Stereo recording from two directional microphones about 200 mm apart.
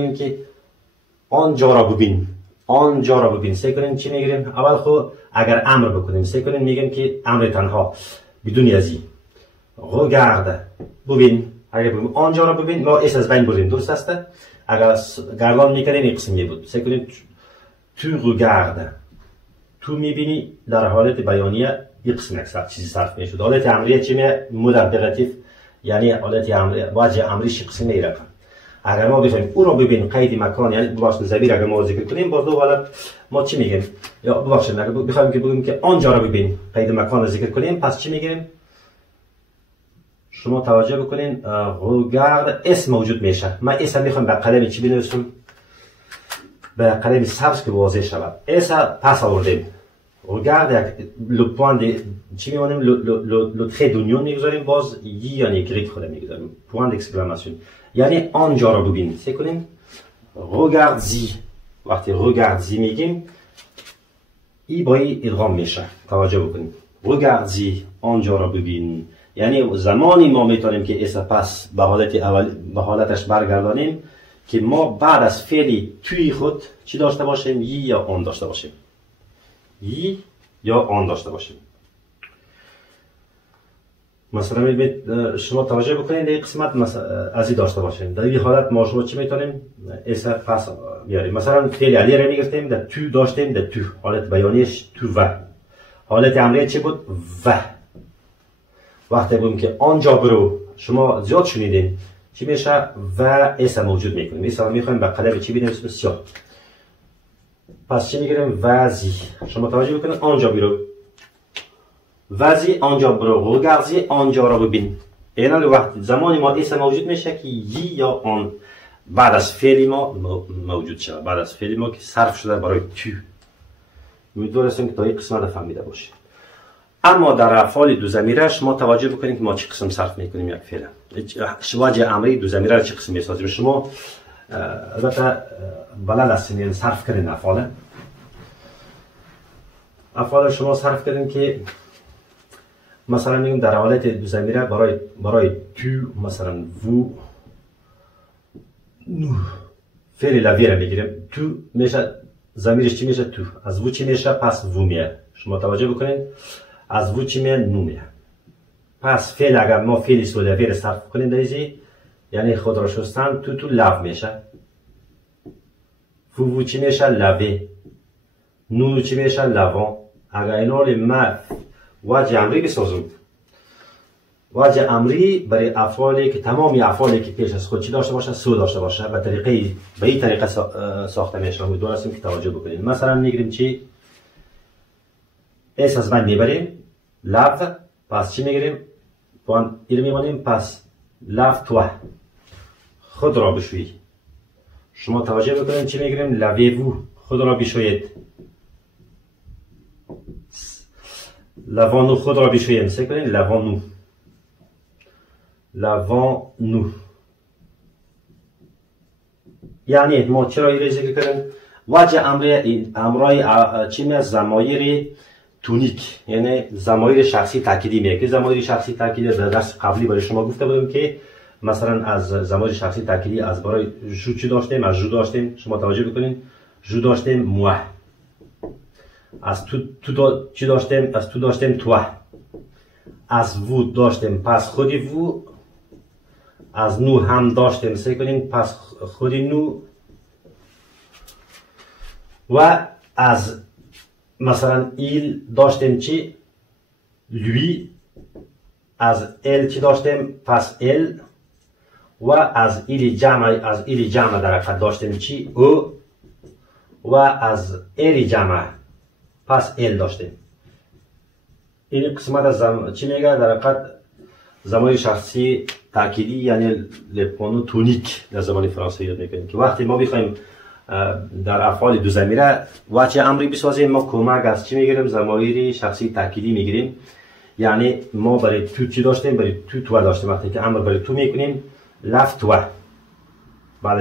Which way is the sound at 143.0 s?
10° right (ahead or behind).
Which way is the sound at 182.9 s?
10° right (ahead or behind).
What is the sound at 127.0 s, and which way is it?
Speech, 10° left (ahead or behind).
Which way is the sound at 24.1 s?
25° right (ahead or behind).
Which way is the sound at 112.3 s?
10° right (ahead or behind).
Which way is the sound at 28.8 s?
20° right (ahead or behind).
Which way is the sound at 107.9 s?
10° right (ahead or behind).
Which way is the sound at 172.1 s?
5° right (ahead or behind).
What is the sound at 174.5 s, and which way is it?
Speech, 15° right (ahead or behind).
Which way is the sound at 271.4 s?
10° right (ahead or behind).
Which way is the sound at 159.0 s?
10° right (ahead or behind).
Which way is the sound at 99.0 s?
15° right (ahead or behind).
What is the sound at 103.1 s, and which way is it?
Speech, 10° right (ahead or behind).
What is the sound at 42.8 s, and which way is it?
A man's voice, 15° right (ahead or behind).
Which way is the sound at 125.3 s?
15° right (ahead or behind).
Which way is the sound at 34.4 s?
15° right (ahead or behind).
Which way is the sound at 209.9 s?
10° right (ahead or behind).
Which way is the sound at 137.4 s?
10° right (ahead or behind).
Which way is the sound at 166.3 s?
10° right (ahead or behind).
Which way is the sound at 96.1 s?
10° right (ahead or behind).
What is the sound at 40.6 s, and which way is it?
Speech, 15° right (ahead or behind).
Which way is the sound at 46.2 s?
15° right (ahead or behind).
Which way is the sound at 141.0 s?
15° right (ahead or behind).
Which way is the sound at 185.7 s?
10° right (ahead or behind).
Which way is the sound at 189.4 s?
10° right (ahead or behind).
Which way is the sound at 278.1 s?
10° right (ahead or behind).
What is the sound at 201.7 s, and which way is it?
Speech, 15° right (ahead or behind).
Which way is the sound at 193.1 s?
15° right (ahead or behind).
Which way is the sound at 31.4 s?
5° right (ahead or behind).